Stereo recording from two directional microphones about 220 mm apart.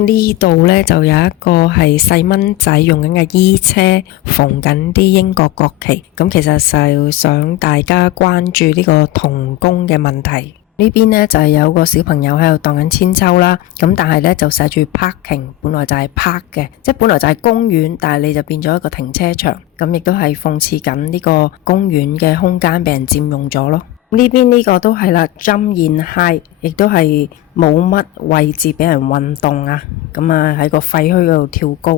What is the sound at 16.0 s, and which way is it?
A woman's voice, 45° left (ahead or behind).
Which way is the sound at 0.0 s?
45° left (ahead or behind).